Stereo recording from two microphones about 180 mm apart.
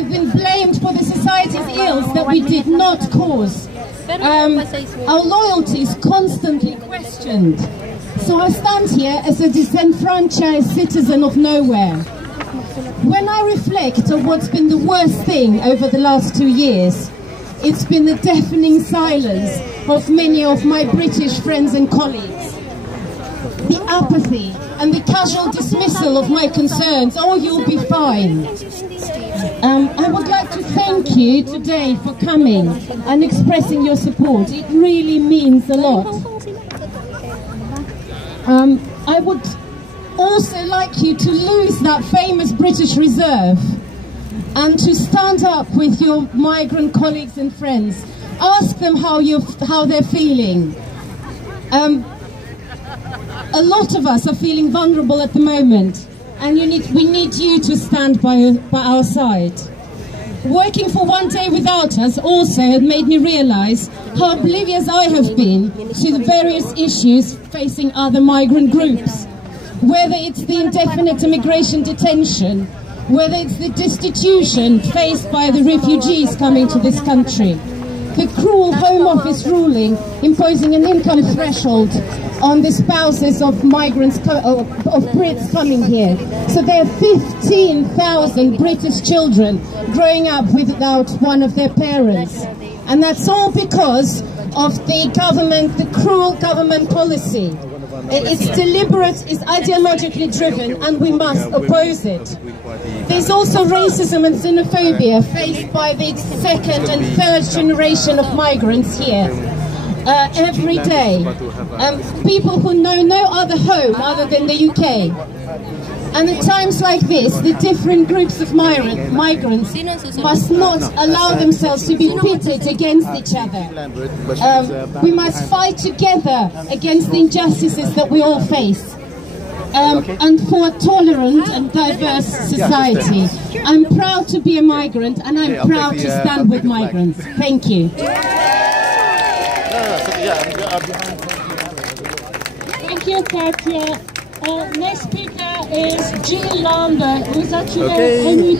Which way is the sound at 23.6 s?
10° left (ahead or behind).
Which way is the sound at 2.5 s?
25° left (ahead or behind).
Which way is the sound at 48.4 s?
25° left (ahead or behind).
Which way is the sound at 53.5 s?
25° left (ahead or behind).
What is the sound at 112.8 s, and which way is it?
A man's voice, 10° left (ahead or behind).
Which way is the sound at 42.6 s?
25° left (ahead or behind).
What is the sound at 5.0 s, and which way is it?
Speech, 25° left (ahead or behind).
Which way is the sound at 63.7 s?
30° left (ahead or behind).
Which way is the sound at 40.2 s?
25° left (ahead or behind).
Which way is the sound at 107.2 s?
20° left (ahead or behind).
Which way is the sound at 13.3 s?
20° left (ahead or behind).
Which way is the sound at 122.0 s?
25° right (ahead or behind).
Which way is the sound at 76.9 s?
25° left (ahead or behind).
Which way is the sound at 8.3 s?
25° left (ahead or behind).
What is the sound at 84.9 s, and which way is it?
A woman's voice, 15° left (ahead or behind).